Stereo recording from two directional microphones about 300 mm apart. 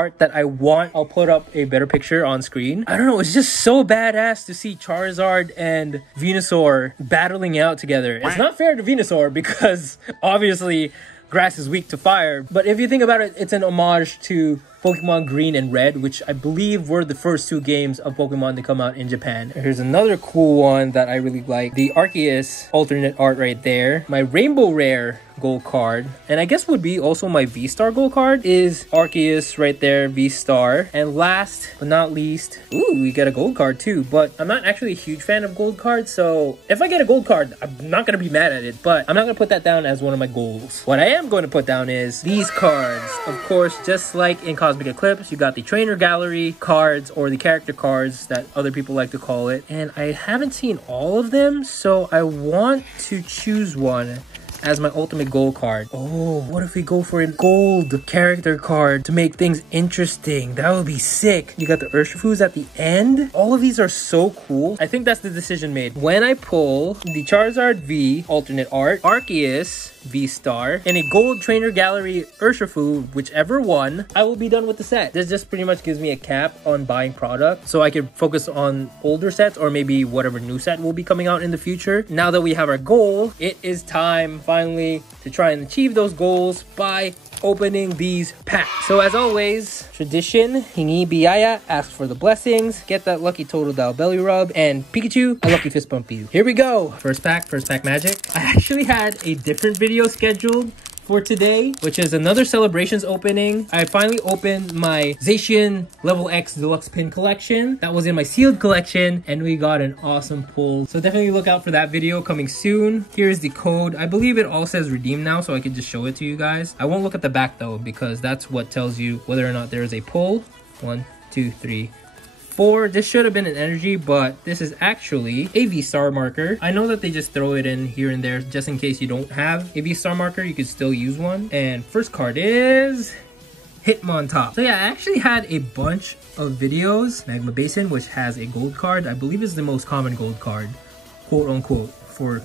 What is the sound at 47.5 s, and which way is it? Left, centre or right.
Speech, centre.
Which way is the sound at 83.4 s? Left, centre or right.
Centre.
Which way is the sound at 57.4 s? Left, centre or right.
Right.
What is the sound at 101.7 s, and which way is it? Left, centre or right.
Speech, centre.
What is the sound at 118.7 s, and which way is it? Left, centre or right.
Speech, centre.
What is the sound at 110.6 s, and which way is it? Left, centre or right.
Speech, right.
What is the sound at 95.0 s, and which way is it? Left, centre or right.
Speech, centre.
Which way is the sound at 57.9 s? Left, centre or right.
Centre.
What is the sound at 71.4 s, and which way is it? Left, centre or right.
Speech, centre.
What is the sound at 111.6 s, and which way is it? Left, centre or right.
Speech, centre.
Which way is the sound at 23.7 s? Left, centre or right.
Centre.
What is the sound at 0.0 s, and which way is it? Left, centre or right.
Speech, centre.